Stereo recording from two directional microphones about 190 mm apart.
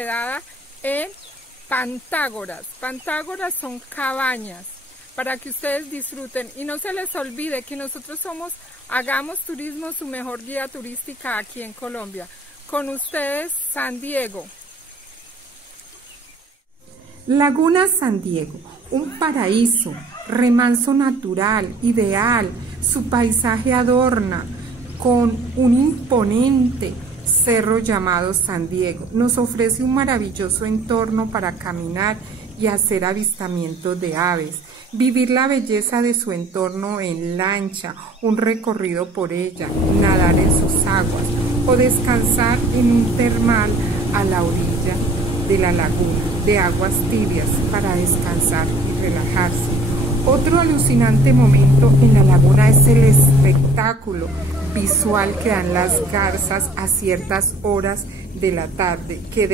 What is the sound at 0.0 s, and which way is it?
Speech, 10° left (ahead or behind).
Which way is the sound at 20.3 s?
20° right (ahead or behind).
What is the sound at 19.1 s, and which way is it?
A woman's voice, 20° right (ahead or behind).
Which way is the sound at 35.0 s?
20° right (ahead or behind).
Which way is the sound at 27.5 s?
20° right (ahead or behind).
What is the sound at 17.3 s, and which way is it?
A woman's voice, 20° right (ahead or behind).